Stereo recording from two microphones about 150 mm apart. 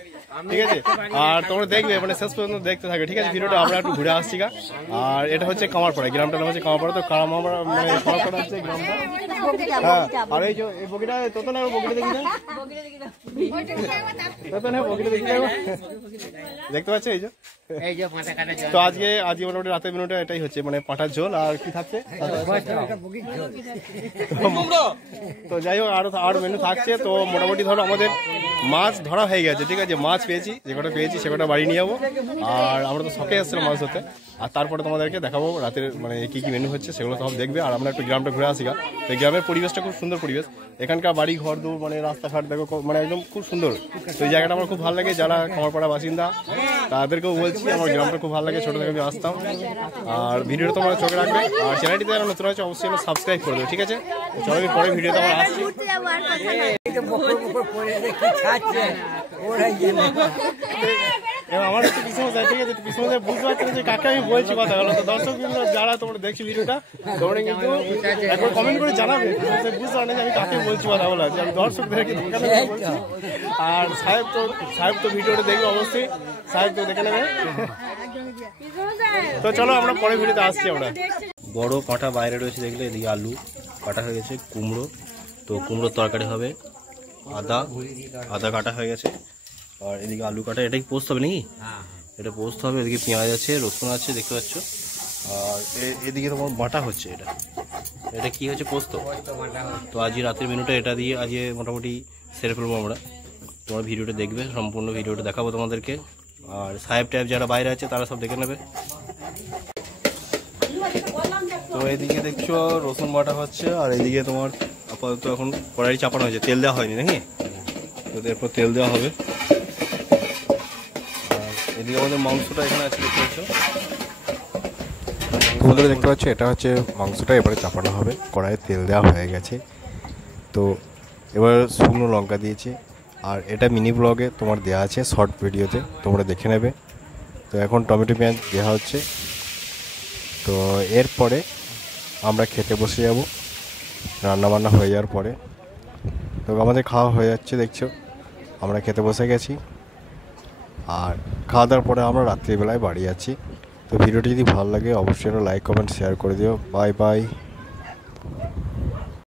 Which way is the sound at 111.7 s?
10° left (ahead or behind).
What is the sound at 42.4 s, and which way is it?
Speech, 15° left (ahead or behind).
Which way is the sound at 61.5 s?
15° left (ahead or behind).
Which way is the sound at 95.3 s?
15° right (ahead or behind).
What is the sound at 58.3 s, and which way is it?
Speech, 20° right (ahead or behind).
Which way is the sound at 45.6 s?
10° left (ahead or behind).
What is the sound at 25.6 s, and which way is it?
Speech, 10° left (ahead or behind).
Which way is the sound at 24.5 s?
40° right (ahead or behind).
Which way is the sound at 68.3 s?
15° left (ahead or behind).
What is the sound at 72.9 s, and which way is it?
Speech, 15° left (ahead or behind).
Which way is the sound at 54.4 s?
Centre (ahead or behind).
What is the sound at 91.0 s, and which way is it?
Speech, 5° right (ahead or behind).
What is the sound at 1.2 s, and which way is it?
Speech, 10° left (ahead or behind).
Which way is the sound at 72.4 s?
35° right (ahead or behind).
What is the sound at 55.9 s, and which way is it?
Speech, 20° right (ahead or behind).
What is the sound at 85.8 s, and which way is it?
Speech, 5° right (ahead or behind).